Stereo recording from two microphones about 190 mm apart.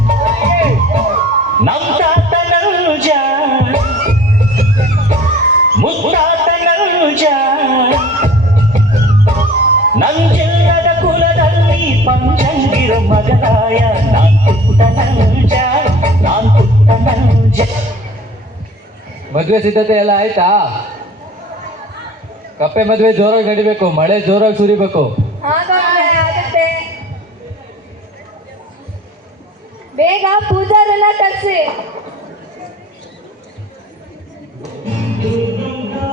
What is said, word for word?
ನಮ್ ತಾತ ನೌಜ ಮುತ್ತಾತ ನೌಜ ನಮ್ ಜಿಲ್ಲದ ಕುಲದಲ್ಲಿ ಪಂಚಂಗಿರ ಮಗರಾಯ ನಾನ್ ಪುಟ್ಟ ನೌಜ ನಾನ್ ಪುಟ್ಟ ನೌಜ. ಮದುವೆ ಸಿದ್ಧತೆ ಎಲ್ಲ ಆಯ್ತಾ? ಕಪ್ಪೆ ಮದುವೆ ಜೋರಾಗಿ ನಡಿಬೇಕು, ಮಳೆ ಜೋರಾಗಿ ಸುರಿಬೇಕು. ಬೇಗ ಪೂಜಾರೆಲ್ಲ ಕರ್ಸಿ.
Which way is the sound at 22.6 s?
35° right (ahead or behind).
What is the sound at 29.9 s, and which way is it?
A man's voice, 35° right (ahead or behind).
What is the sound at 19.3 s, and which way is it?
A man's voice, 35° right (ahead or behind).